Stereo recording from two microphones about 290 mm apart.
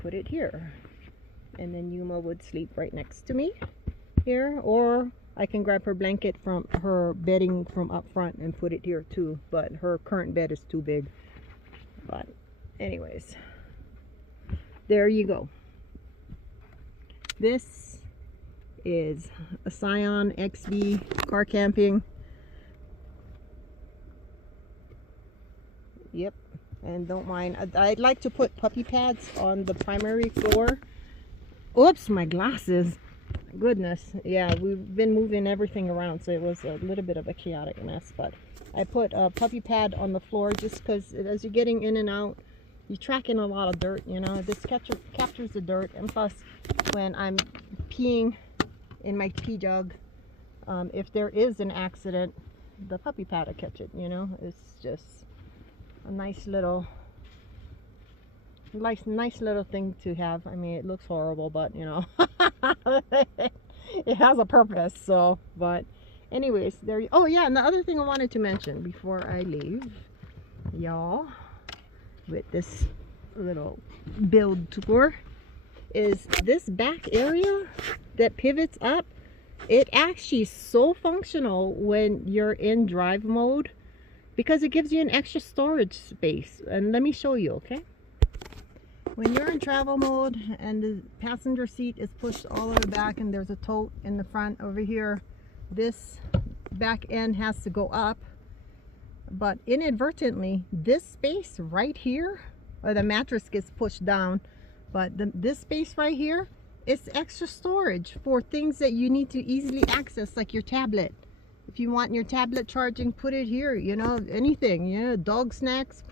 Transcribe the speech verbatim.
put it here, and then Yuma would sleep right next to me here, or I can grab her blanket from her bedding from up front and put it here too, but her current bed is too big. But anyways, there you go. This is a Scion X V car camping. Yep, and don't mind. I'd, I'd like to put puppy pads on the primary floor. Oops, my glasses. Goodness, yeah, we've been moving everything around, so it was a little bit of a chaotic mess. But I put a puppy pad on the floor just because as you're getting in and out, you're tracking a lot of dirt, you know. This capture, captures the dirt, and plus when I'm peeing in my pee jug, um, if there is an accident, the puppy pad will catch it, you know. It's just a nice little nice nice little thing to have. I mean, it looks horrible, but you know, it has a purpose. So, but anyways, there you, oh yeah, and the other thing I wanted to mention before I leave y'all with this little build tour is this back area that pivots up. It actually is so functional when you're in drive mode, because it gives you an extra storage space. And let me show you, okay? When you're in travel mode and the passenger seat is pushed all the way back and there's a tote in the front over here, this back end has to go up. But inadvertently, this space right here, or the mattress gets pushed down, but the, this space right here, it's extra storage for things that you need to easily access, like your tablet. If you want your tablet charging, put it here, you know, anything, you know, dog snacks,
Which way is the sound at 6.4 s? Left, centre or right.
Left.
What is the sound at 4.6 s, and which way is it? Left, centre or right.
Speech, left.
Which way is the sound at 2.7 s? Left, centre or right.
Left.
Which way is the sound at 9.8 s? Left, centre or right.
Left.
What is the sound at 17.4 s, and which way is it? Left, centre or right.
Speech, centre.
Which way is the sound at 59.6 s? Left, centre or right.
Left.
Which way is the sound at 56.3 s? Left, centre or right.
Left.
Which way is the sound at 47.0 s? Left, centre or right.
Left.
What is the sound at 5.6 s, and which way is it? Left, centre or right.
Speech, left.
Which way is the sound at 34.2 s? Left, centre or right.
Left.